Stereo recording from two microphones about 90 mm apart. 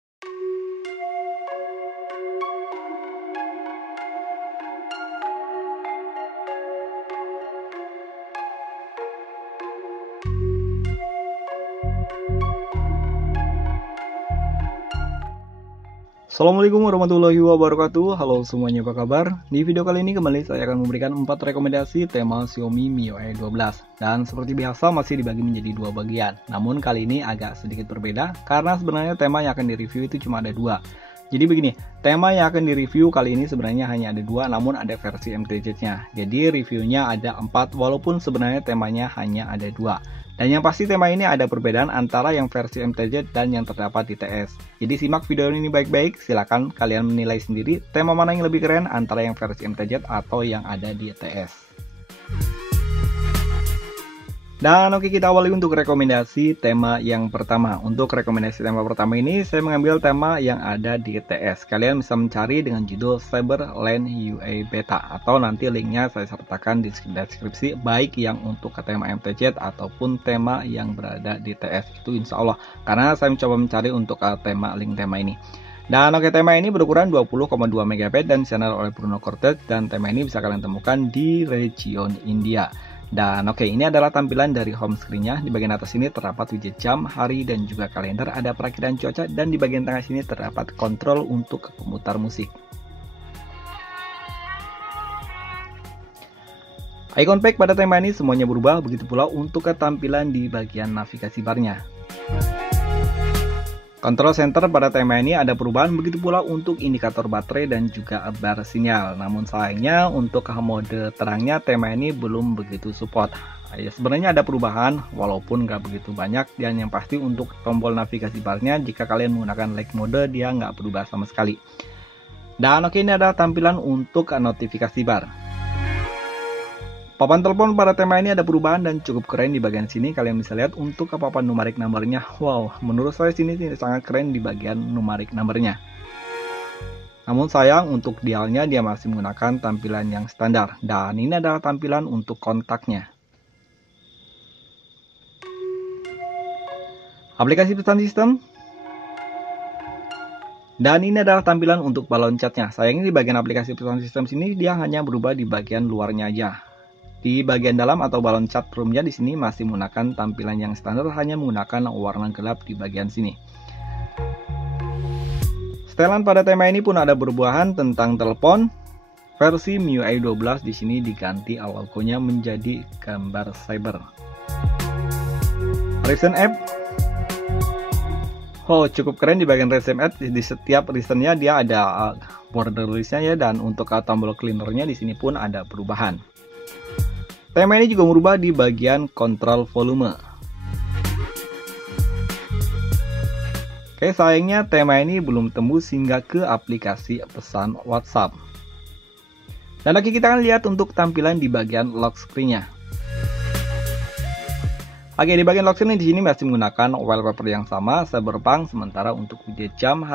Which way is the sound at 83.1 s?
40° right (ahead or behind).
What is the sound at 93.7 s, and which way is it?
Music, 10° right (ahead or behind).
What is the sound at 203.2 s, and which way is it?
Music, centre (ahead or behind).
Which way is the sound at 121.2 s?
35° right (ahead or behind).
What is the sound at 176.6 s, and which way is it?
Music, centre (ahead or behind).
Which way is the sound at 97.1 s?
45° right (ahead or behind).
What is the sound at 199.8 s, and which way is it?
A man's voice, 45° right (ahead or behind).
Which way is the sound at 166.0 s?
45° right (ahead or behind).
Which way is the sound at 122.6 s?
60° right (ahead or behind).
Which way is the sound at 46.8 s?
40° right (ahead or behind).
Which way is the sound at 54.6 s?
40° right (ahead or behind).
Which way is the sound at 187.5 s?
45° right (ahead or behind).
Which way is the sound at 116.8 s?
30° right (ahead or behind).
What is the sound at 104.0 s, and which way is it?
Speech, 40° right (ahead or behind).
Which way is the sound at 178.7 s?
35° right (ahead or behind).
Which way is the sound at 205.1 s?
35° right (ahead or behind).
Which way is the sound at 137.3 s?
35° right (ahead or behind).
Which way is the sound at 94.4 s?
35° right (ahead or behind).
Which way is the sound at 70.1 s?
35° right (ahead or behind).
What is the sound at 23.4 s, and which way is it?
Speech, 40° right (ahead or behind).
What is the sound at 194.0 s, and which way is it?
A man's voice, 45° right (ahead or behind).